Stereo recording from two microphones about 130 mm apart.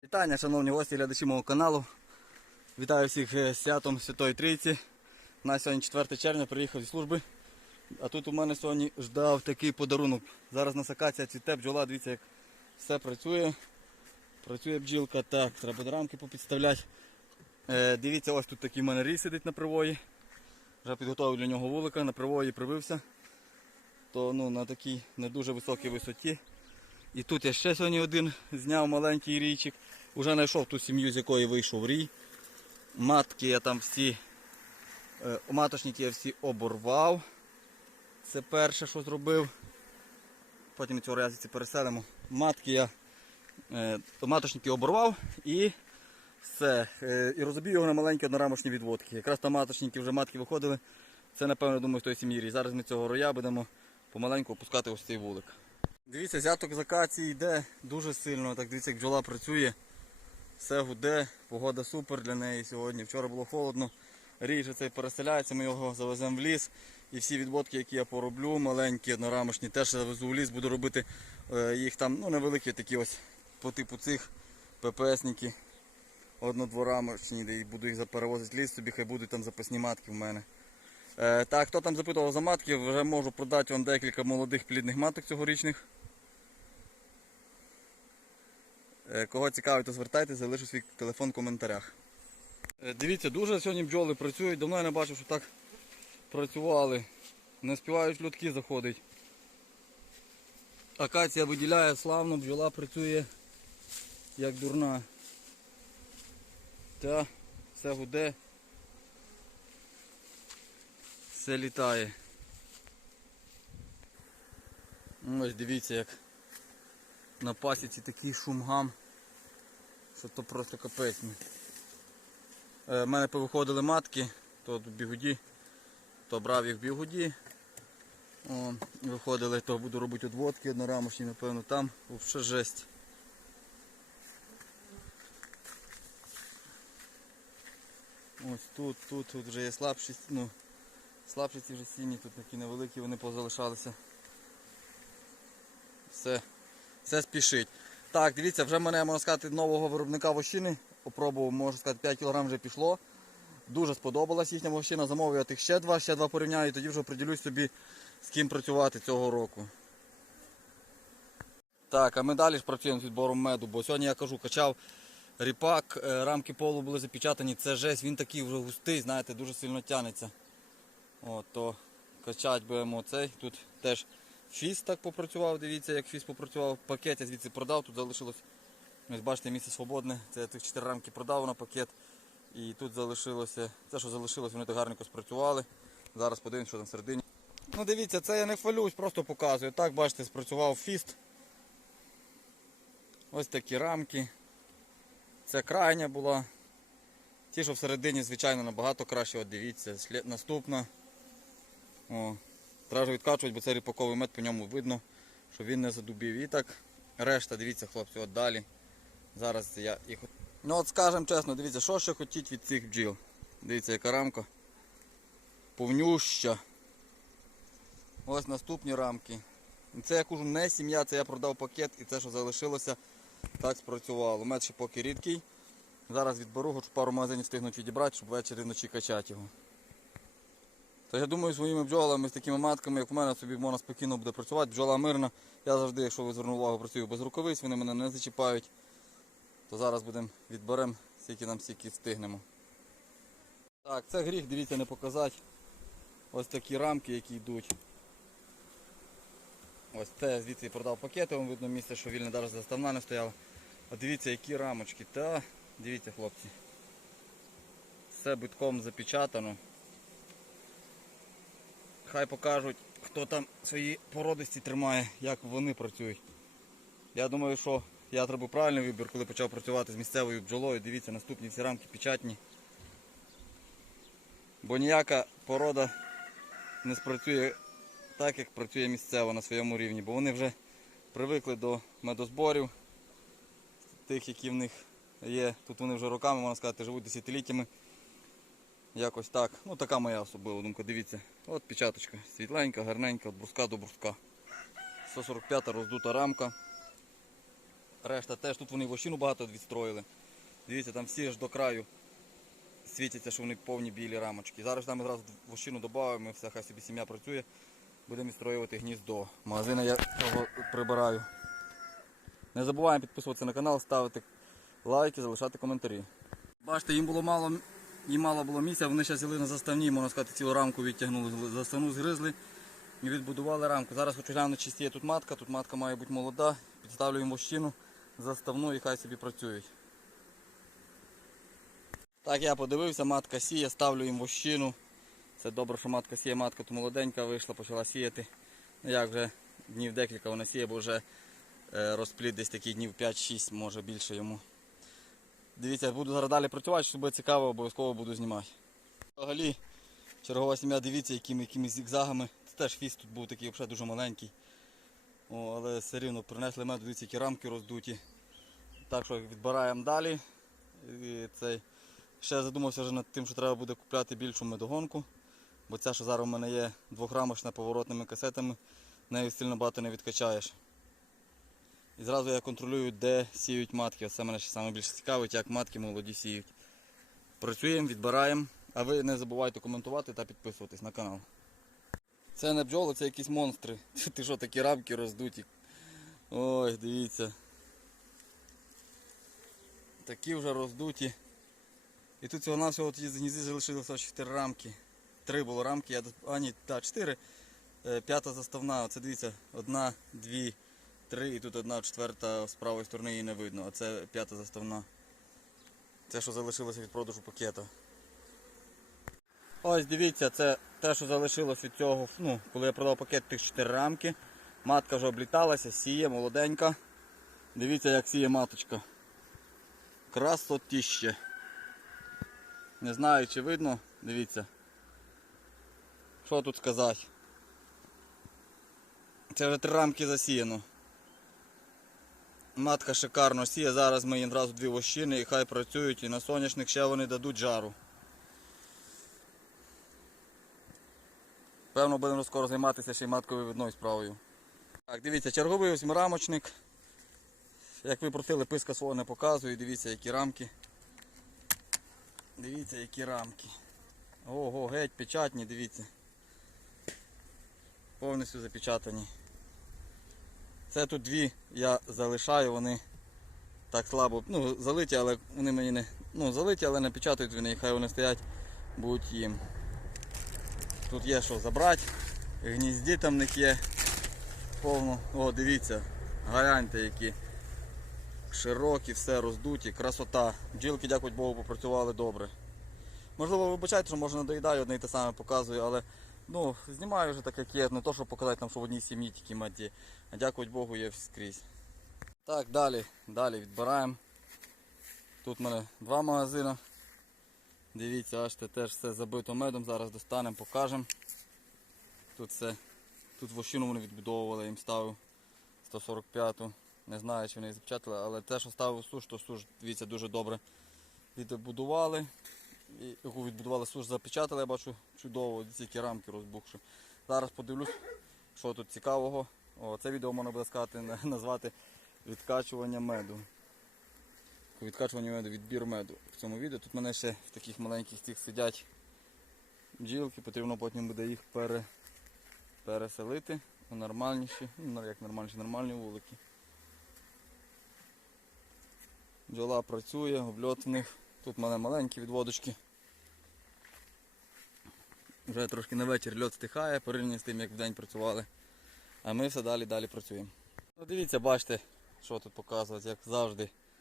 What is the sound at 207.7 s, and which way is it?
Speech, centre (ahead or behind).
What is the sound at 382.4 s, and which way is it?
Speech, 5° left (ahead or behind).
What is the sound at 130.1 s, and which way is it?
Speech, 15° left (ahead or behind).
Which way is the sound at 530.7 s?
20° right (ahead or behind).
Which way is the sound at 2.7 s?
45° right (ahead or behind).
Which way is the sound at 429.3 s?
10° right (ahead or behind).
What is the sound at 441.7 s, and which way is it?
Speech, 5° right (ahead or behind).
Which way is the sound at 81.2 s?
5° right (ahead or behind).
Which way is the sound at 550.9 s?
10° right (ahead or behind).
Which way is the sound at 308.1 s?
20° right (ahead or behind).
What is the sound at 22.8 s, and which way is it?
Speech, 30° right (ahead or behind).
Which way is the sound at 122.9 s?
25° right (ahead or behind).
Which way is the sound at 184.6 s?
5° right (ahead or behind).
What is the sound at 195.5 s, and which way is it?
Speech, 15° right (ahead or behind).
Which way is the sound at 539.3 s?
20° right (ahead or behind).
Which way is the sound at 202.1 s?
15° left (ahead or behind).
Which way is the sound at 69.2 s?
Centre (ahead or behind).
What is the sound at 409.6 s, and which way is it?
Speech, 15° right (ahead or behind).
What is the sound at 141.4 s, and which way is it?
Speech, 5° right (ahead or behind).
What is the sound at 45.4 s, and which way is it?
Speech, 10° right (ahead or behind).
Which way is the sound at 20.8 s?
5° left (ahead or behind).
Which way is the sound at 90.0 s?
Centre (ahead or behind).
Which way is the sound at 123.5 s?
Centre (ahead or behind).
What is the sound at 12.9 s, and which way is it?
Speech, 40° right (ahead or behind).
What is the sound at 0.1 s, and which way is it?
Speech, 20° right (ahead or behind).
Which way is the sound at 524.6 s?
40° right (ahead or behind).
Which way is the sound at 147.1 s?
Centre (ahead or behind).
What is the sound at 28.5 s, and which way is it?
Speech, 15° right (ahead or behind).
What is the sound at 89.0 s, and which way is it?
Speech, 15° right (ahead or behind).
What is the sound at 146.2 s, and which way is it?
Bee, centre (ahead or behind).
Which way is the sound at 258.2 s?
5° left (ahead or behind).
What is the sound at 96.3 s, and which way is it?
Speech, 10° left (ahead or behind).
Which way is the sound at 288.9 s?
5° right (ahead or behind).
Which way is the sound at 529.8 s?
15° right (ahead or behind).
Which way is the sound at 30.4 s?
25° right (ahead or behind).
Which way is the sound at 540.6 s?
10° left (ahead or behind).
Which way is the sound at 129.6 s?
15° right (ahead or behind).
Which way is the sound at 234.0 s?
10° right (ahead or behind).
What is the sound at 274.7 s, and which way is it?
Speech, 10° right (ahead or behind).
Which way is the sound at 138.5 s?
15° left (ahead or behind).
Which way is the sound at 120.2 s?
25° right (ahead or behind).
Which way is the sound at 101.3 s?
30° left (ahead or behind).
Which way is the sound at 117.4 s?
10° right (ahead or behind).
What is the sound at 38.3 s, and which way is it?
Speech, 40° right (ahead or behind).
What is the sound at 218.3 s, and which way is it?
A man's voice, 5° left (ahead or behind).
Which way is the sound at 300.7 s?
5° left (ahead or behind).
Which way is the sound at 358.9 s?
15° right (ahead or behind).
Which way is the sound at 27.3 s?
5° left (ahead or behind).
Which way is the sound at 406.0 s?
Centre (ahead or behind).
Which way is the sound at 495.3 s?
Centre (ahead or behind).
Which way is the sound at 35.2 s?
20° right (ahead or behind).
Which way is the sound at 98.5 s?
15° right (ahead or behind).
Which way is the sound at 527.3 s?
Centre (ahead or behind).